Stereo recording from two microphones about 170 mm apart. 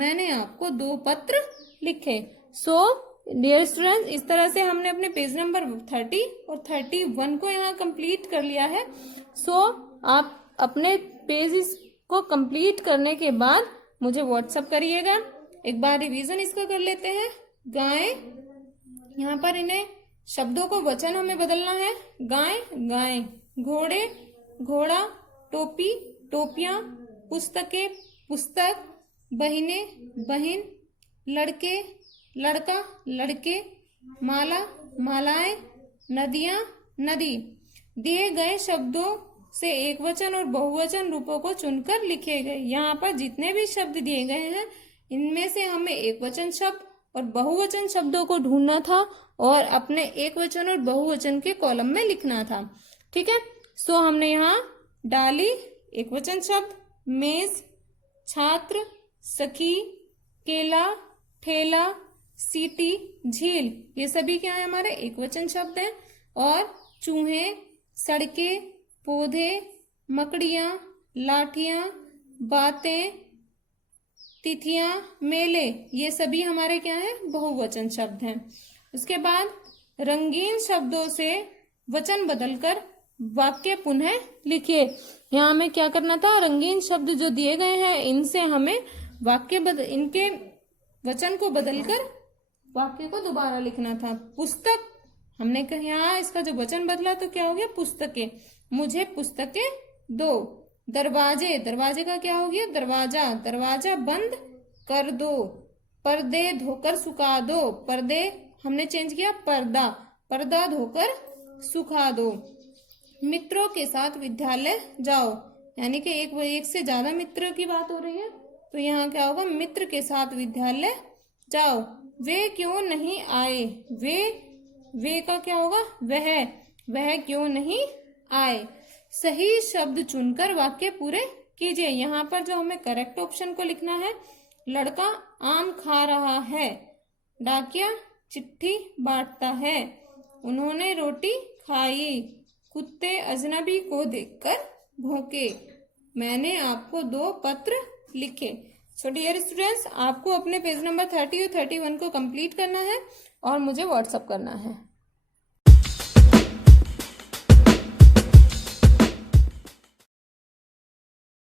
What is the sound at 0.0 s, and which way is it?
A woman's voice, 50° right (ahead or behind).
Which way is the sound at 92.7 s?
50° right (ahead or behind).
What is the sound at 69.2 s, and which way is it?
A woman's voice, 45° right (ahead or behind).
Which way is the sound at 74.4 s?
45° right (ahead or behind).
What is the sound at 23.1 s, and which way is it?
A woman's voice, 45° right (ahead or behind).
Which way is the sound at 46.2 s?
45° right (ahead or behind).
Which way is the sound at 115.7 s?
50° right (ahead or behind).